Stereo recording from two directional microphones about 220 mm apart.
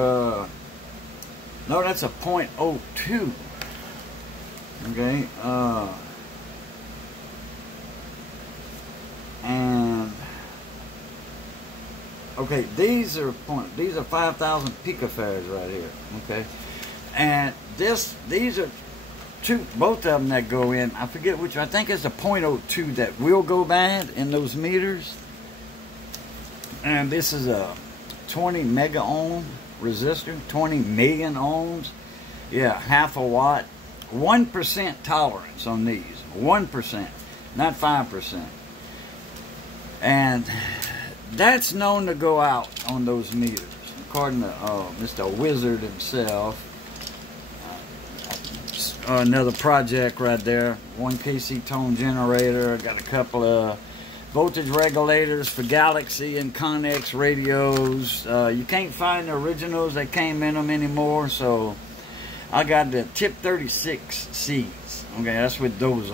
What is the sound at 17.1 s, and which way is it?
Speech, 15° left (ahead or behind).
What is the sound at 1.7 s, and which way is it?
Speech, 10° left (ahead or behind).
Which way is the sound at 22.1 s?
15° left (ahead or behind).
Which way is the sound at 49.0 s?
15° left (ahead or behind).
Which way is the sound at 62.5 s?
10° left (ahead or behind).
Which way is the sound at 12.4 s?
15° left (ahead or behind).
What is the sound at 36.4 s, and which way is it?
Speech, 15° left (ahead or behind).